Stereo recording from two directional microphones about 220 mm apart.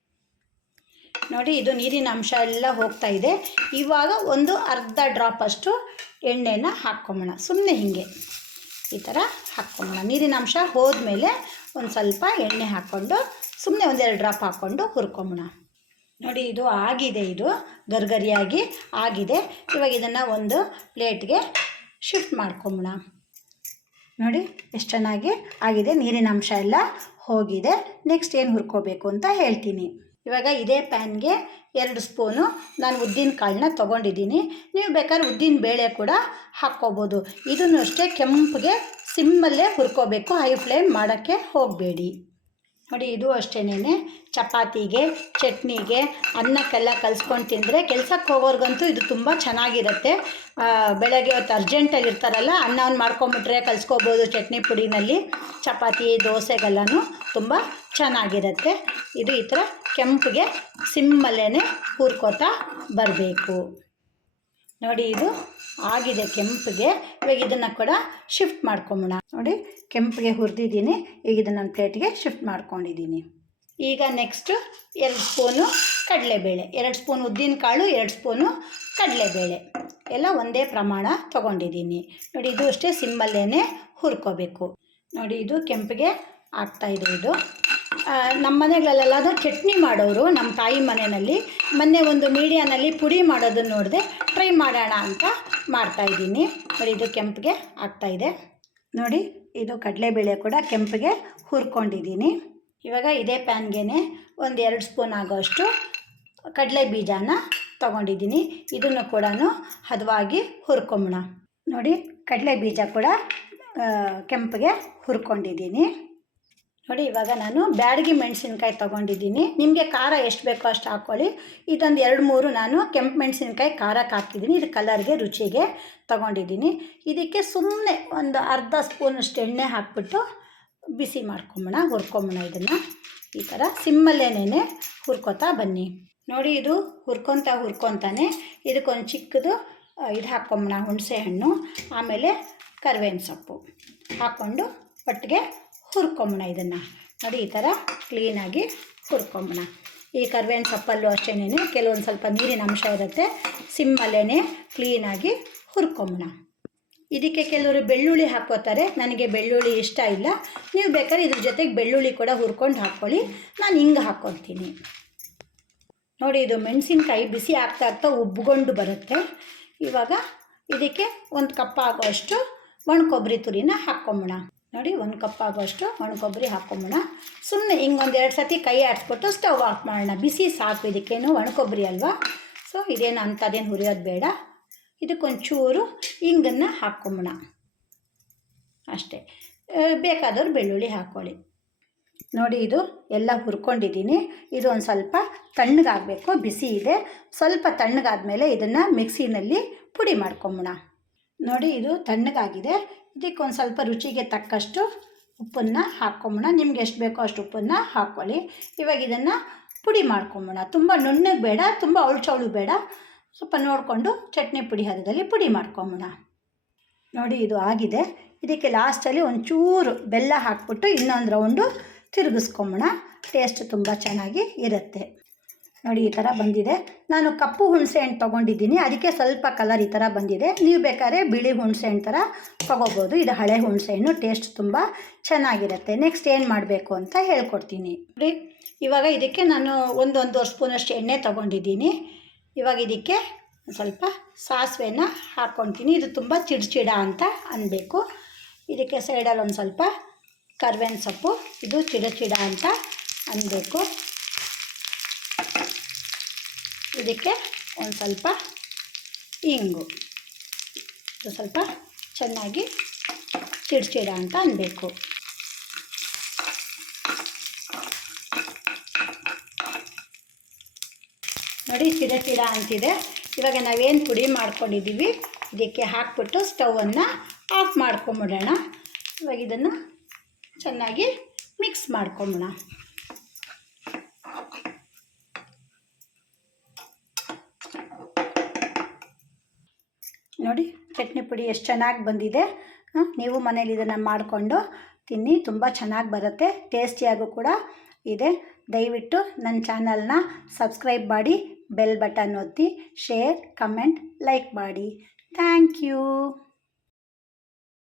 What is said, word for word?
ನೋಡಿ, ಇದು ನೀರಿನ ಅಂಶ ಎಲ್ಲ ಹೋಗ್ತಾ ಇದೆ. ಇವಾಗ ಒಂದು ಅರ್ಧ ಡ್ರಾಪ್ ಅಷ್ಟು ಎಣ್ಣೆನ ಹಾಕ್ಕೊಂಬೋಣ. ಸುಮ್ಮನೆ ಹೀಗೆ ಈ ಥರ ಹಾಕ್ಕೊಂಬೋಣ. ನೀರಿನ ಅಂಶ ಹೋದ್ಮೇಲೆ ಒಂದು ಸ್ವಲ್ಪ ಎಣ್ಣೆ ಹಾಕ್ಕೊಂಡು ಸುಮ್ಮನೆ ಒಂದೆರಡು ಡ್ರಾಪ್ ಹಾಕ್ಕೊಂಡು ಹುರ್ಕೊಂಬೋಣ. ನೋಡಿ, ಇದು ಆಗಿದೆ, ಇದು ಗರ್ಗರಿಯಾಗಿ ಆಗಿದೆ. ಇವಾಗ ಇದನ್ನು ಒಂದು ಪ್ಲೇಟ್ಗೆ ಶಿಫ್ಟ್ ಮಾಡ್ಕೊಂಬೋಣ. ನೋಡಿ ಎಷ್ಟು ಚೆನ್ನಾಗಿ ಆಗಿದೆ, ನೀರಿನ ಅಂಶ ಎಲ್ಲ ಹೋಗಿದೆ. ನೆಕ್ಸ್ಟ್ ಏನು ಹುರ್ಕೋಬೇಕು ಅಂತ ಹೇಳ್ತೀನಿ. ಇವಾಗ ಇದೇ ಪ್ಯಾನ್ಗೆ ಎರಡು ಸ್ಪೂನು ನಾನು ಉದ್ದಿನ ಕಾಳನ್ನ ತೊಗೊಂಡಿದ್ದೀನಿ. ನೀವು ಬೇಕಾದ್ರೆ ಉದ್ದಿನ ಬೇಳೆ ಕೂಡ ಹಾಕ್ಕೋಬೋದು. ಇದನ್ನು ಅಷ್ಟೇ ಕೆಂಪಿಗೆ ಸಿಮ್ಮಲ್ಲೇ ಹುರ್ಕೋಬೇಕು, ಹೈ ಫ್ಲೇಮ್ ಮಾಡೋಕ್ಕೆ ಹೋಗಬೇಡಿ. ನೋಡಿ, ಇದು ಅಷ್ಟೇನೆ ಚಪಾತಿಗೆ, ಚಟ್ನಿಗೆ, ಅನ್ನಕ್ಕೆಲ್ಲ ಕಲಿಸ್ಕೊಂಡು ತಿಂದರೆ ಕೆಲಸಕ್ಕೆ ಹೋಗೋರ್ಗಂತೂ ಇದು ತುಂಬ ಚೆನ್ನಾಗಿರುತ್ತೆ. ಬೆಳಗ್ಗೆ ಹೊತ್ತು ಅರ್ಜೆಂಟಾಗಿ ಇರ್ತಾರಲ್ಲ, ಅನ್ನವನ್ನು ಮಾಡ್ಕೊಂಬಿಟ್ರೆ ಕಲಿಸ್ಕೋಬೋದು ಚಟ್ನಿ ಪುಡಿನಲ್ಲಿ. ಚಪಾತಿ ದೋಸೆಗೆಲ್ಲನೂ ತುಂಬ ಚೆನ್ನಾಗಿರುತ್ತೆ. ಇದು ಈ ಥರ ಕೆಂಪಿಗೆ ಸಿಮ್ಮಲ್ಲೇ ಹುರ್ಕೋತಾ ಬರಬೇಕು. ನೋಡಿ, ಇದು ಆಗಿದೆ ಕೆಂಪಿಗೆ. ಇವಾಗ ಇದನ್ನು ಕೂಡ ಶಿಫ್ಟ್ ಮಾಡ್ಕೊಂಬೋಣ. ನೋಡಿ, ಕೆಂಪಿಗೆ ಹುರಿದಿದ್ದೀನಿ. ಈಗ ಇದನ್ನು ನಾನು ಪ್ಲೇಟ್ಗೆ ಶಿಫ್ಟ್ ಮಾಡ್ಕೊಂಡಿದ್ದೀನಿ. ಈಗ ನೆಕ್ಸ್ಟು ಎರಡು ಸ್ಪೂನು ಕಡಲೆಬೇಳೆ, ಎರಡು ಸ್ಪೂನ್ ಉದ್ದಿನ ಕಾಳು, ಎರಡು ಸ್ಪೂನು ಕಡಲೆಬೇಳೆ ಎಲ್ಲ ಒಂದೇ ಪ್ರಮಾಣ ತೊಗೊಂಡಿದ್ದೀನಿ. ನೋಡಿ, ಇದು ಅಷ್ಟೇ ಸಿಮ್ಮಲ್ಲೇ ಹುರ್ಕೋಬೇಕು. ನೋಡಿ, ಇದು ಕೆಂಪಿಗೆ ಆಗ್ತಾಯಿದೆ. ಇದು ನಮ್ಮ ಮನೆಗಳಲ್ಲೆಲ್ಲ ಅದು ಚಟ್ನಿ ಮಾಡೋರು, ನಮ್ಮ ತಾಯಿ ಮನೆಯಲ್ಲಿ. ಮೊನ್ನೆ ಒಂದು ಮೀಡಿಯಾನಲ್ಲಿ ಪುಡಿ ಮಾಡೋದನ್ನು ನೋಡಿದೆ, ಟ್ರೈ ಮಾಡೋಣ ಅಂತ ಮಾಡ್ತಾಯಿದ್ದೀನಿ. ನೋಡಿ, ಇದು ಕೆಂಪಿಗೆ ಆಗ್ತಾಯಿದೆ. ನೋಡಿ, ಇದು ಕಡಲೆಬೇಳೆ ಕೂಡ ಕೆಂಪಿಗೆ ಹುರ್ಕೊಂಡಿದ್ದೀನಿ. ಇವಾಗ ಇದೇ ಪ್ಯಾನ್ಗೆ ಒಂದು ಎರಡು ಸ್ಪೂನ್ ಆಗೋಷ್ಟು ಕಡಲೆ ಬೀಜನ ತೊಗೊಂಡಿದ್ದೀನಿ. ಇದನ್ನು ಕೂಡ ಹದವಾಗಿ ಹುರ್ಕೊಂಬೋಣ. ನೋಡಿ, ಕಡಲೆ ಬೀಜ ಕೂಡ ಕೆಂಪಿಗೆ ಹುರ್ಕೊಂಡಿದ್ದೀನಿ. ನೋಡಿ, ಇವಾಗ ನಾನು ಬ್ಯಾಡಗಿ ಮೆಣಸಿನ್ಕಾಯಿ ತೊಗೊಂಡಿದ್ದೀನಿ. ನಿಮಗೆ ಖಾರ ಎಷ್ಟು ಬೇಕೋ ಅಷ್ಟು ಹಾಕ್ಕೊಳ್ಳಿ. ಇದೊಂದು ಎರಡು ಮೂರು ನಾನು ಕೆಂಪು ಮೆಣಸಿನ್ಕಾಯಿ ಖಾರಕ್ಕೆ ಹಾಕ್ತಿದ್ದೀನಿ. ಇದು ಕಲರ್ಗೆ, ರುಚಿಗೆ ತೊಗೊಂಡಿದ್ದೀನಿ. ಇದಕ್ಕೆ ಸುಮ್ಮನೆ ಒಂದು ಅರ್ಧ ಸ್ಪೂನಷ್ಟು ಎಣ್ಣೆ ಹಾಕ್ಬಿಟ್ಟು ಬಿಸಿ ಮಾಡ್ಕೊಂಬೋಣ, ಹುರ್ಕೊಂಬೋಣ. ಇದನ್ನು ಈ ಥರ ಸಿಮ್ಮಲ್ಲೇನೇ ಹುರ್ಕೋತಾ ಬನ್ನಿ. ನೋಡಿ, ಇದು ಹುರ್ಕೊತಾ ಹುರ್ಕೊತಾನೆ ಇದಕ್ಕೊಂದು ಚಿಕ್ಕದು ಇದು ಹಾಕ್ಕೊಂಬೋಣ, ಹುಣಸೆ ಹಣ್ಣು, ಆಮೇಲೆ ಕರಿಬೇವಿನ ಸೊಪ್ಪು ಹಾಕ್ಕೊಂಡು ಒಟ್ಟಿಗೆ ಹುರ್ಕೊಂಬೋಣ. ಇದನ್ನು ನೋಡಿ, ಈ ಥರ ಕ್ಲೀನಾಗಿ ಹುರ್ಕೊಂಬೋಣ. ಈ ಕರಿಬೇವಿನ ಸೊಪ್ಪಲ್ಲೂ ಅಷ್ಟೇನೆ ಕೆಲವೊಂದು ಸ್ವಲ್ಪ ನೀರಿನ ಅಂಶ ಇರುತ್ತೆ. ಸಿಮ್ಮಲ್ಲೇ ಕ್ಲೀನಾಗಿ ಹುರ್ಕೊಂಬೋಣ. ಇದಕ್ಕೆ ಕೆಲವರು ಬೆಳ್ಳುಳ್ಳಿ ಹಾಕ್ಕೋತಾರೆ. ನನಗೆ ಬೆಳ್ಳುಳ್ಳಿ ಇಷ್ಟ ಇಲ್ಲ. ನೀವು ಬೇಕಾದ್ರೆ ಇದ್ರ ಜೊತೆಗೆ ಬೆಳ್ಳುಳ್ಳಿ ಕೂಡ ಹುರ್ಕೊಂಡು ಹಾಕ್ಕೊಳ್ಳಿ. ನಾನು ಹಿಂಗೆ ಹಾಕ್ಕೊತೀನಿ. ನೋಡಿ, ಇದು ಮೆಣಸಿನಕಾಯಿ ಬಿಸಿ ಆಗ್ತಾ ಆಗ್ತಾ ಉಬ್ಕೊಂಡು ಬರುತ್ತೆ. ಇವಾಗ ಇದಕ್ಕೆ ಒಂದು ಕಪ್ ಆಗೋಷ್ಟು ಒಣ ಕೊಬ್ಬರಿ ತುರಿನ ಹಾಕ್ಕೊಂಬೋಣ. ನೋಡಿ, ಒಂದು ಕಪ್ ಆಗೋಷ್ಟು ಒಣ ಕೊಬ್ಬರಿ ಹಾಕ್ಕೊಂಬೋಣ. ಸುಮ್ಮನೆ ಹಿಂಗೆ ಒಂದು ಎರಡು ಸತಿ ಕೈ ಆಡಿಸ್ಬಿಟ್ಟು ಸ್ಟವ್ ಆಫ್ ಮಾಡೋಣ. ಬಿಸಿ ಸಾಕು, ಇದಕ್ಕೇನು ಒಣ ಕೊಬ್ಬರಿ ಅಲ್ವಾ. ಸೊ ಇದೇನು ಅಂಥದ್ದೇನು ಹುರಿಯೋದು ಬೇಡ. ಇದಕ್ಕೊಂಚೂರು ಹಿಂಗನ್ನು ಹಾಕ್ಕೊಂಬೋಣ ಅಷ್ಟೇ. ಬೇಕಾದವ್ರು ಬೆಳ್ಳುಳ್ಳಿ ಹಾಕ್ಕೊಳ್ಳಿ. ನೋಡಿ, ಇದು ಎಲ್ಲ ಹುರ್ಕೊಂಡಿದ್ದೀನಿ. ಇದು ಒಂದು ಸ್ವಲ್ಪ ತಣ್ಣಗಾಗಬೇಕು, ಬಿಸಿ ಇದೆ. ಸ್ವಲ್ಪ ತಣ್ಣಗಾದ್ಮೇಲೆ ಇದನ್ನು ಮಿಕ್ಸಿನಲ್ಲಿ ಪುಡಿ ಮಾಡ್ಕೊಂಬೋಣ. ನೋಡಿ, ಇದು ತಣ್ಣಗಾಗಿದೆ. ಇದಕ್ಕೆ ಒಂದು ಸ್ವಲ್ಪ ರುಚಿಗೆ ತಕ್ಕಷ್ಟು ಉಪ್ಪನ್ನು ಹಾಕ್ಕೊಂಬೋಣ. ನಿಮ್ಗೆ ಎಷ್ಟು ಬೇಕೋ ಅಷ್ಟು ಉಪ್ಪನ್ನು ಹಾಕ್ಕೊಳ್ಳಿ. ಇವಾಗ ಇದನ್ನು ಪುಡಿ ಮಾಡ್ಕೊಂಬೋಣ. ತುಂಬ ನುಣ್ಣಗೆ ಬೇಡ, ತುಂಬ ಅವಳು ಬೇಡ. ಸ್ವಲ್ಪ ನೋಡಿಕೊಂಡು ಚಟ್ನಿ ಪುಡಿ ಹದದಲ್ಲಿ ಪುಡಿ ಮಾಡ್ಕೊಂಬೋಣ. ನೋಡಿ, ಇದು ಆಗಿದೆ. ಇದಕ್ಕೆ ಲಾಸ್ಟಲ್ಲಿ ಒಂಚೂರು ಬೆಲ್ಲ ಹಾಕ್ಬಿಟ್ಟು ಇನ್ನೊಂದು ರೌಂಡು ತಿರುಗಿಸ್ಕೊಂಬೋಣ. ಟೇಸ್ಟ್ ತುಂಬ ಚೆನ್ನಾಗಿ ಇರುತ್ತೆ. ನೋಡಿ, ಈ ಥರ ಬಂದಿದೆ. ನಾನು ಕಪ್ಪು ಹುಣಸೆ ಹಣ್ಣು ತೊಗೊಂಡಿದ್ದೀನಿ, ಅದಕ್ಕೆ ಸ್ವಲ್ಪ ಕಲರ್ ಈ ಥರ ಬಂದಿದೆ. ನೀವು ಬೇಕಾದ್ರೆ ಬಿಳಿ ಹುಣಸೆ ಹಣ್ಣು ಥರ ತೊಗೋಬೋದು. ಇದು ಹಳೆ ಹುಣಸೆ ಹಣ್ಣು, ಟೇಸ್ಟ್ ತುಂಬ ಚೆನ್ನಾಗಿರುತ್ತೆ. ನೆಕ್ಸ್ಟ್ ಏನು ಮಾಡಬೇಕು ಅಂತ ಹೇಳ್ಕೊಡ್ತೀನಿ. ನೋಡಿ, ಇವಾಗ ಇದಕ್ಕೆ ನಾನು ಒಂದು ಒಂದೂವರೆ ಸ್ಪೂನಷ್ಟು ಎಣ್ಣೆ ತೊಗೊಂಡಿದ್ದೀನಿ. ಇವಾಗ ಇದಕ್ಕೆ ಸ್ವಲ್ಪ ಸಾಸಿವೆನ ಹಾಕ್ಕೊತೀನಿ. ಇದು ತುಂಬ ಚಿಡ್ಚಿಡ ಅಂತ ಅನ್ನಬೇಕು. ಇದಕ್ಕೆ ಸೈಡಲ್ಲಿ ಒಂದು ಸ್ವಲ್ಪ ಕರ್ಬೇವಿನ ಸೊಪ್ಪು, ಇದು ಚಿಡಚಿಡ ಅಂತ ಅನ್ನಬೇಕು. ಇದಕ್ಕೆ ಒಂದು ಸ್ವಲ್ಪ ಇಂಗು, ಇದು ಸ್ವಲ್ಪ ಚೆನ್ನಾಗಿ ಚಿಡ್ಚಿಡ ಅಂತ ಅನ್ನಬೇಕು. ನೋಡಿ, ಚಿಡಚಿಡ ಅಂತಿದೆ. ಇವಾಗ ನಾವೇನು ಪುಡಿ ಮಾಡ್ಕೊಂಡಿದ್ದೀವಿ ಇದಕ್ಕೆ ಹಾಕ್ಬಿಟ್ಟು ಸ್ಟವನ್ನು ಆಫ್ ಮಾಡ್ಕೊಂಬಿಡೋಣ. ಇವಾಗ ಇದನ್ನು ಚೆನ್ನಾಗಿ ಮಿಕ್ಸ್ ಮಾಡ್ಕೊಂಬೋಣ. ನೋಡಿ, ಚಟ್ನಿ ಪುಡಿ ಎಷ್ಟು ಚೆನ್ನಾಗಿ ಬಂದಿದೆ. ನೀವು ಮನೇಲಿ ಇದನ್ನು ಮಾಡಿಕೊಂಡು ತಿನ್ನಿ, ತುಂಬ ಚೆನ್ನಾಗಿ ಬರುತ್ತೆ. ಟೇಸ್ಟಿಯಾಗೂ ಕೂಡ ಇದೆ. ದಯವಿಟ್ಟು ನನ್ನ ಚಾನಲ್ನ ಸಬ್ಸ್ಕ್ರೈಬ್ ಮಾಡಿ, ಬೆಲ್ ಬಟನ್ ಒತ್ತಿ, ಶೇರ್, ಕಮೆಂಟ್, ಲೈಕ್ ಮಾಡಿ. Thank you.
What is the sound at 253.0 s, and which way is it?
Frying, 15° right (ahead or behind).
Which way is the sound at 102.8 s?
20° left (ahead or behind).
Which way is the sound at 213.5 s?
15° left (ahead or behind).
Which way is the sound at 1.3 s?
15° left (ahead or behind).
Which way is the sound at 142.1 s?
25° left (ahead or behind).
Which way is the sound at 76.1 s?
20° left (ahead or behind).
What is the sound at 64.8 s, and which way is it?
Speech, 20° left (ahead or behind).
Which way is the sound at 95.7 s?
20° left (ahead or behind).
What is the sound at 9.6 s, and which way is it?
A woman's voice, 20° left (ahead or behind).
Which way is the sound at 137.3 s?
25° left (ahead or behind).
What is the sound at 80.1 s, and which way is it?
A woman's voice, 20° left (ahead or behind).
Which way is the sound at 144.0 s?
25° left (ahead or behind).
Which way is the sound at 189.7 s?
25° left (ahead or behind).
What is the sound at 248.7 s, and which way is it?
A woman's voice, 20° left (ahead or behind).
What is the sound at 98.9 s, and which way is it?
A woman's voice, 10° left (ahead or behind).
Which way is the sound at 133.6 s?
15° left (ahead or behind).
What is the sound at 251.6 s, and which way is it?
Speech, 15° right (ahead or behind).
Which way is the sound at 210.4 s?
15° left (ahead or behind).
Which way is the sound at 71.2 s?
10° left (ahead or behind).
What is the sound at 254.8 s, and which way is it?
Frying, 15° right (ahead or behind).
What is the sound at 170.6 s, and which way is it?
A woman's voice, 20° left (ahead or behind).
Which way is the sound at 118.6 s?
15° left (ahead or behind).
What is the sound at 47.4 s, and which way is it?
Speech, 20° left (ahead or behind).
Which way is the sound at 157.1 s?
35° left (ahead or behind).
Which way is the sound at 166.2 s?
25° left (ahead or behind).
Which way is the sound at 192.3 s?
15° left (ahead or behind).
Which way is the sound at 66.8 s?
20° left (ahead or behind).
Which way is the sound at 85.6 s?
20° left (ahead or behind).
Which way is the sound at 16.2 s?
25° left (ahead or behind).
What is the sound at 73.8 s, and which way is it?
A woman's voice, 20° left (ahead or behind).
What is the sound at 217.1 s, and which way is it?
A woman's voice, 10° left (ahead or behind).